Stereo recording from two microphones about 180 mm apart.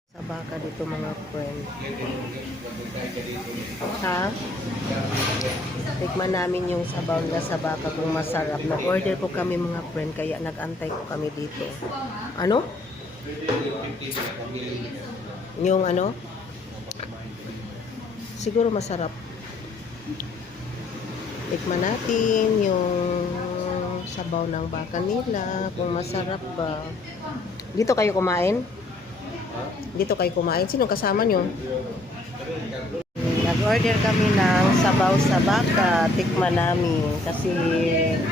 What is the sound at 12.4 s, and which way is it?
Speech, 25° left (ahead or behind).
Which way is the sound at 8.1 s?
10° left (ahead or behind).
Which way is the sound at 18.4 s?
35° left (ahead or behind).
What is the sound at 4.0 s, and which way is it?
Speech, 15° left (ahead or behind).